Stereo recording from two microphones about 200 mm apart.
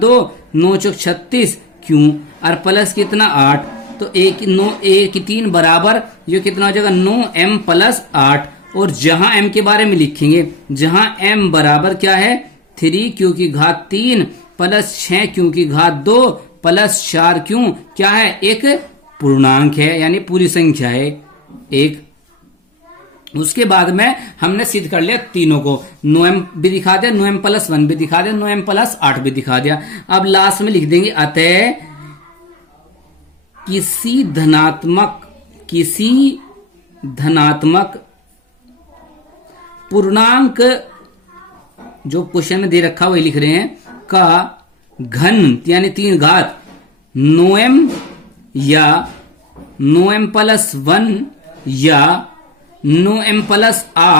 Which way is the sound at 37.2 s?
50° left (ahead or behind).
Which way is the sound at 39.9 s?
50° left (ahead or behind).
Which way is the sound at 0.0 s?
50° left (ahead or behind).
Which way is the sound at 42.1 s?
50° left (ahead or behind).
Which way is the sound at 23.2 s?
50° left (ahead or behind).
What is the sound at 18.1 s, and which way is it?
Speech, 45° left (ahead or behind).